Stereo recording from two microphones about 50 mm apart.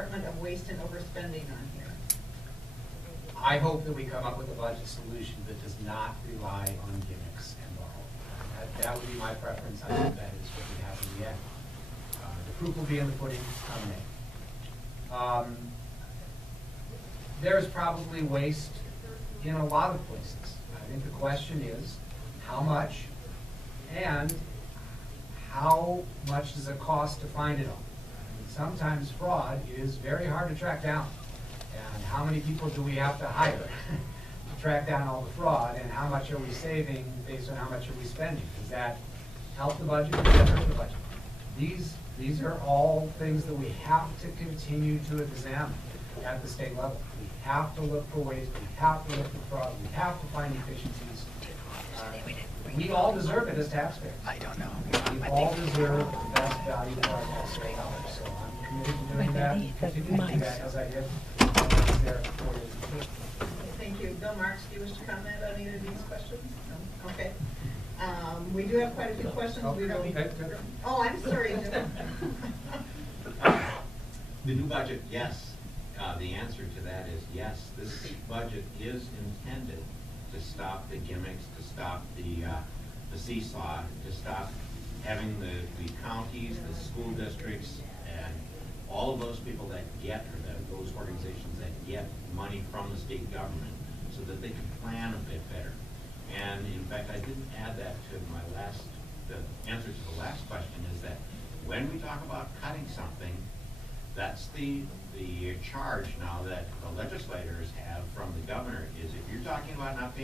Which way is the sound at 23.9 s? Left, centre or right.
Centre.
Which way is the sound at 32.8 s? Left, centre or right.
Centre.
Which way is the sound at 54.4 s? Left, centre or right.
Centre.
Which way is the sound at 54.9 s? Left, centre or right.
Centre.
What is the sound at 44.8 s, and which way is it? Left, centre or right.
Speech, centre.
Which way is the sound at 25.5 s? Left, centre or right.
Centre.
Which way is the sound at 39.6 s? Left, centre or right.
Centre.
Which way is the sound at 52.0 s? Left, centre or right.
Centre.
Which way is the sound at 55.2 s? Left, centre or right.
Centre.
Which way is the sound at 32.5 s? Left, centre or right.
Centre.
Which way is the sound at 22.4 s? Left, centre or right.
Centre.